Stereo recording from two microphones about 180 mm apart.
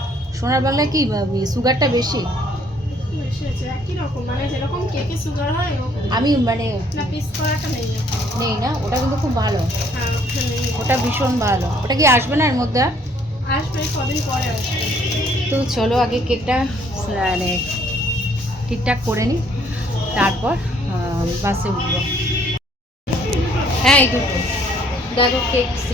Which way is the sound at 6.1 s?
25° right (ahead or behind).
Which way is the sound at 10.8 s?
10° right (ahead or behind).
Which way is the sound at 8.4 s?
20° right (ahead or behind).